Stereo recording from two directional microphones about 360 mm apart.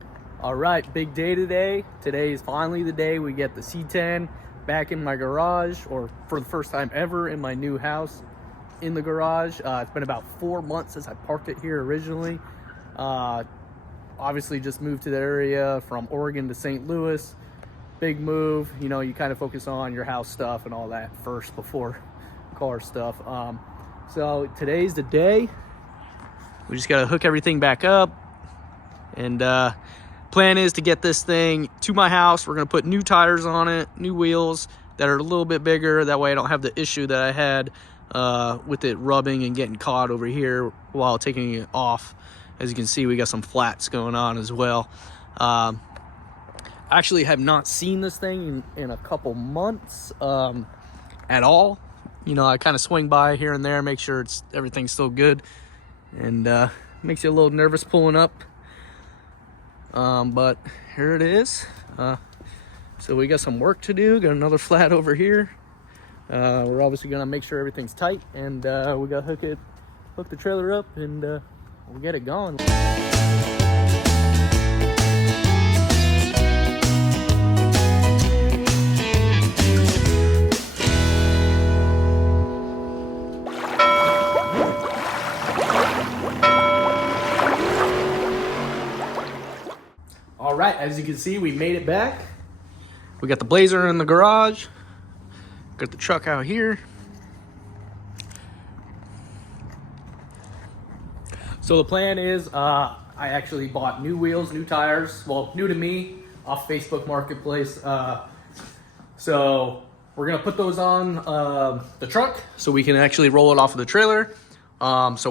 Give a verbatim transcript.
All right, big day today. Today is finally the day we get the C ten back in my garage, or for the first time ever in my new house in the garage. Uh, it's been about four months since I parked it here originally. Uh, obviously just moved to the area from Oregon to Saint Louis. Big move, you know, you kind of focus on your house stuff and all that first before car stuff. Um, so today's the day. We just got to hook everything back up. And uh, plan is to get this thing to my house. We're going to put new tires on it, new wheels that are a little bit bigger. That way I don't have the issue that I had uh, with it rubbing and getting caught over here while taking it off. As you can see, we got some flats going on as well. Um, I actually have not seen this thing in, in a couple months um, at all. You know, I kind of swing by here and there, make sure it's everything's still good. And uh, makes you a little nervous pulling up. Um, but here it is. Uh, so we got some work to do. Got another flat over here. Uh, we're obviously gonna make sure everything's tight, and uh, we gotta hook it, hook the trailer up, and uh, we'll get it going. All right, as you can see, we made it back. We got the Blazer in the garage. Got the truck out here. So the plan is, uh, I actually bought new wheels, new tires. Well, new to me, off Facebook Marketplace. Uh, so we're gonna put those on uh, the truck so we can actually roll it off of the trailer. Um, so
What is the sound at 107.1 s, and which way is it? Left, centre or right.
Speech, centre.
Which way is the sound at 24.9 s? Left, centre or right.
Centre.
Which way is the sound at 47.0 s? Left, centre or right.
Left.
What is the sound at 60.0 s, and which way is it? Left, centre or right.
Speech, left.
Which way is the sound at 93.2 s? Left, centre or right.
Centre.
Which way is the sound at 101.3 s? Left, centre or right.
Left.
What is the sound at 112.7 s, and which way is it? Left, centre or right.
Speech, left.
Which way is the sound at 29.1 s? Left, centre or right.
Centre.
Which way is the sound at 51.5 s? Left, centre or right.
Left.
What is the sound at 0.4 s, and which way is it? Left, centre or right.
Speech, centre.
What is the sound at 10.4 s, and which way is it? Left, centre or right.
Speech, centre.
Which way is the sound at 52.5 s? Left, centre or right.
Centre.